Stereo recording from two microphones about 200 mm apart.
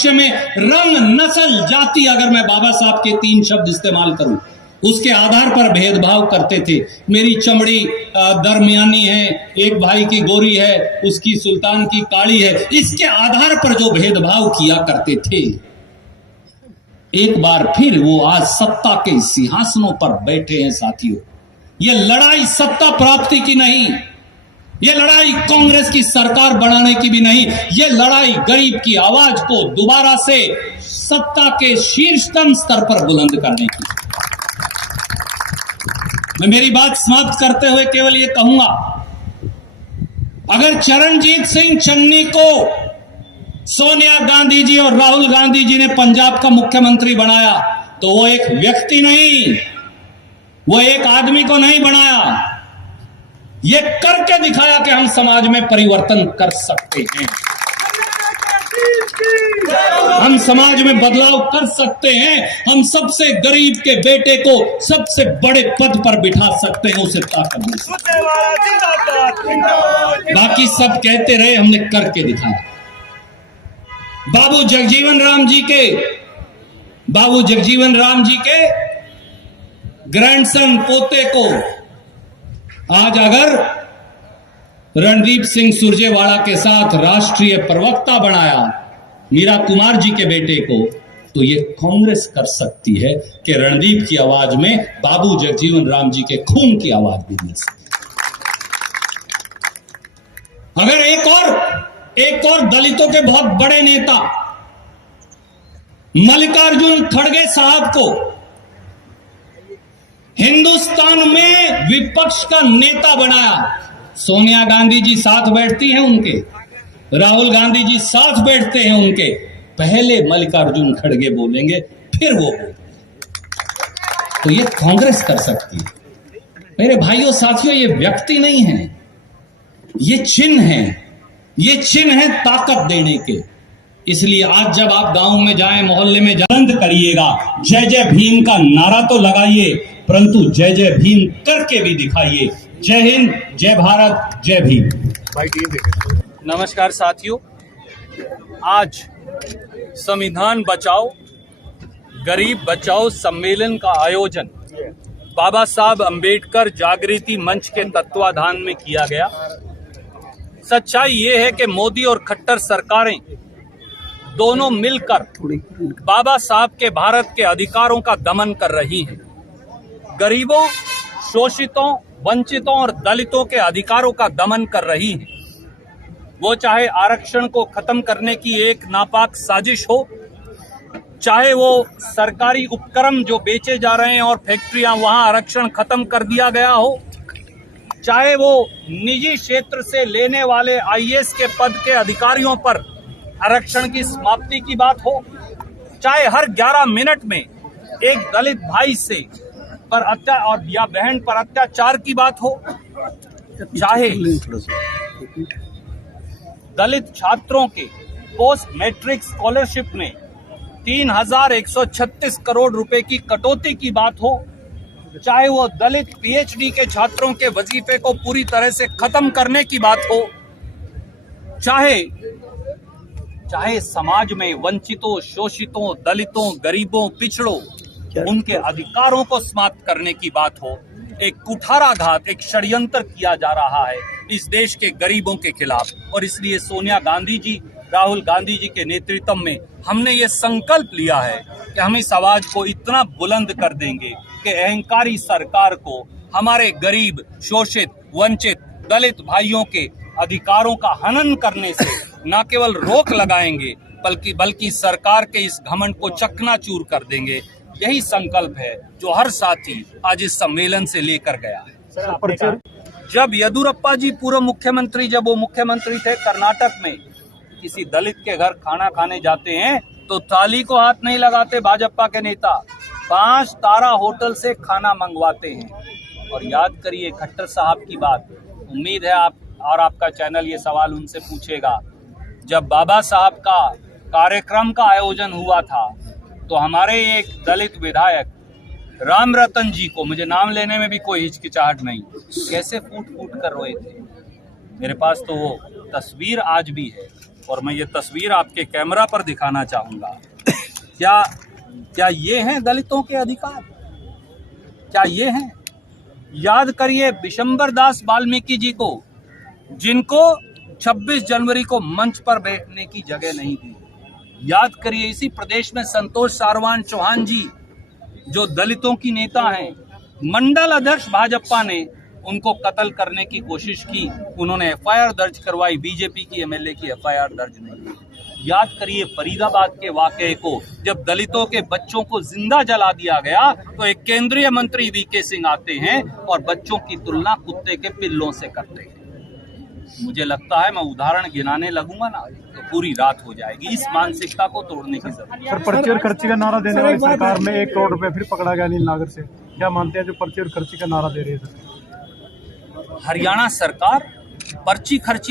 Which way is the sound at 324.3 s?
10° left (ahead or behind).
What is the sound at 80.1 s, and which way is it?
A man's voice, 60° left (ahead or behind).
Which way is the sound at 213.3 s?
20° left (ahead or behind).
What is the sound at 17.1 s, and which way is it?
A man's voice, 65° left (ahead or behind).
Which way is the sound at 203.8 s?
10° left (ahead or behind).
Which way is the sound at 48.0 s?
60° left (ahead or behind).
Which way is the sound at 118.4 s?
65° left (ahead or behind).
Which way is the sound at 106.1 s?
60° left (ahead or behind).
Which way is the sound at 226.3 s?
10° left (ahead or behind).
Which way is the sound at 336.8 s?
20° left (ahead or behind).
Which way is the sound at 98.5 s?
65° left (ahead or behind).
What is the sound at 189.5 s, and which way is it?
A man's voice, 10° left (ahead or behind).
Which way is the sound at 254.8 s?
20° left (ahead or behind).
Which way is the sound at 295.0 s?
10° left (ahead or behind).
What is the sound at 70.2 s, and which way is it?
A man's voice, 60° left (ahead or behind).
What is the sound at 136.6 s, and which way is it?
A man's voice, 40° left (ahead or behind).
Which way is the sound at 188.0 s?
15° left (ahead or behind).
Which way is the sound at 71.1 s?
60° left (ahead or behind).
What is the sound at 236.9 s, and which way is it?
A man's voice, 10° left (ahead or behind).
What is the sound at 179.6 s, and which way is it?
A man's voice, 15° left (ahead or behind).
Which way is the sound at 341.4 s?
20° left (ahead or behind).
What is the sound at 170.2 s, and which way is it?
A man's voice, 10° left (ahead or behind).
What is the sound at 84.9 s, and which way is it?
A man's voice, 60° left (ahead or behind).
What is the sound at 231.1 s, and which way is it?
Speech, 15° left (ahead or behind).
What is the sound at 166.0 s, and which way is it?
A man's voice, 5° left (ahead or behind).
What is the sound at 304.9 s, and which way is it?
Speech, 15° left (ahead or behind).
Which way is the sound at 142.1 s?
50° left (ahead or behind).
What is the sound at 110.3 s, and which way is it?
A man's voice, 60° left (ahead or behind).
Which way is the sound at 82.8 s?
60° left (ahead or behind).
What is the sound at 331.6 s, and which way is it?
Speech, centre (ahead or behind).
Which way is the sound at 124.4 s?
65° left (ahead or behind).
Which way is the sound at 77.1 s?
60° left (ahead or behind).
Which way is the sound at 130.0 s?
60° left (ahead or behind).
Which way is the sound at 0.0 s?
60° left (ahead or behind).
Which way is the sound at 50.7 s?
65° left (ahead or behind).